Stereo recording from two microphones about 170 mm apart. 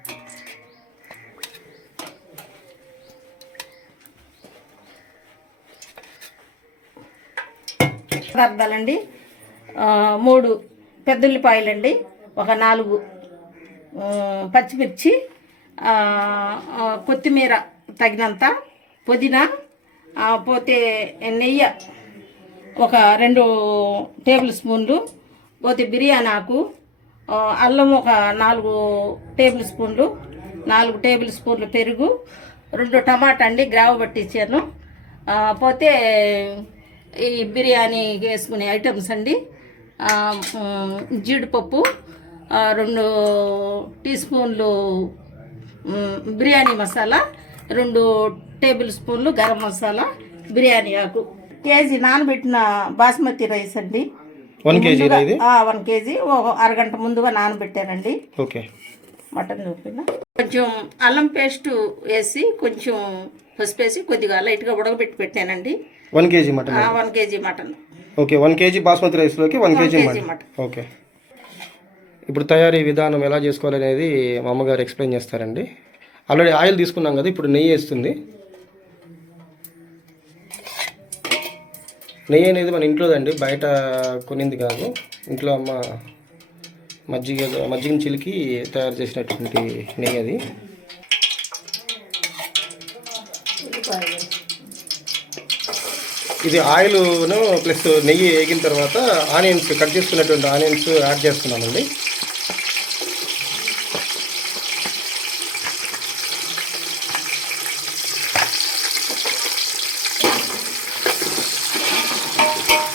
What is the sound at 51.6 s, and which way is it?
Speech, 20° left (ahead or behind).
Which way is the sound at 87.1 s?
5° left (ahead or behind).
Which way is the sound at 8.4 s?
55° left (ahead or behind).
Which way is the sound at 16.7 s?
50° left (ahead or behind).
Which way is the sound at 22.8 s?
55° left (ahead or behind).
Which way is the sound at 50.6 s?
50° left (ahead or behind).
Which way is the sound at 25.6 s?
55° left (ahead or behind).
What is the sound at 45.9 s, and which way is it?
A woman's voice, 60° left (ahead or behind).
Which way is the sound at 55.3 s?
20° left (ahead or behind).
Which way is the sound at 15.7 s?
50° left (ahead or behind).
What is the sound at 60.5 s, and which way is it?
Speech, 80° right.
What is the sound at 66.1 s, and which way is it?
A man's voice, 10° right (ahead or behind).